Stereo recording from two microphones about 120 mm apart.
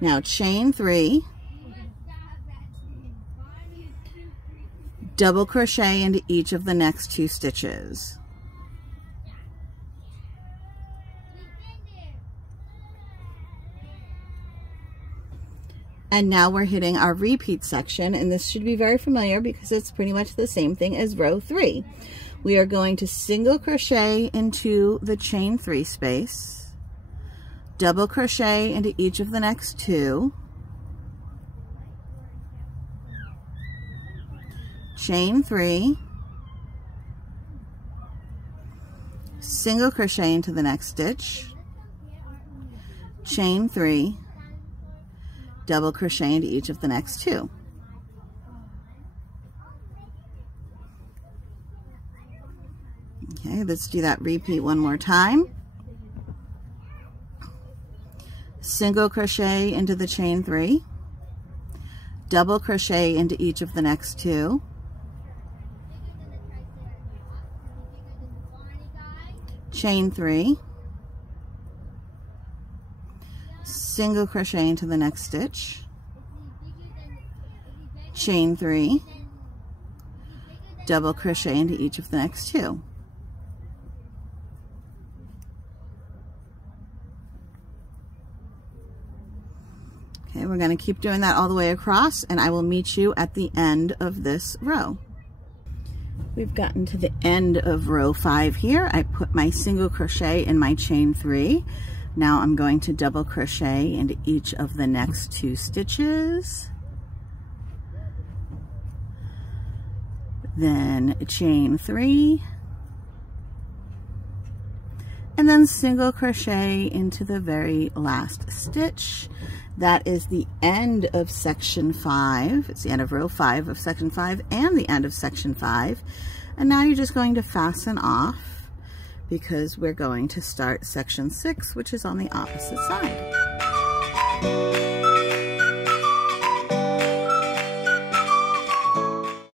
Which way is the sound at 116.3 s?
20° left (ahead or behind).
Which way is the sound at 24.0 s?
25° right (ahead or behind).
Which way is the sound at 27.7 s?
25° right (ahead or behind).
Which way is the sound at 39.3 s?
25° right (ahead or behind).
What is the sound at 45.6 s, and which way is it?
Speech, 30° right (ahead or behind).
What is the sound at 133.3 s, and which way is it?
Music, centre (ahead or behind).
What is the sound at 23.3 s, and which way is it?
Speech, 50° right (ahead or behind).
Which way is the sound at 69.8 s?
30° right (ahead or behind).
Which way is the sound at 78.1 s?
25° right (ahead or behind).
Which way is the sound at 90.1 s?
25° right (ahead or behind).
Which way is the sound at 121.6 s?
35° left (ahead or behind).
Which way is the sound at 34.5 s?
25° right (ahead or behind).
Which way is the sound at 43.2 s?
25° right (ahead or behind).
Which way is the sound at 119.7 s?
30° left (ahead or behind).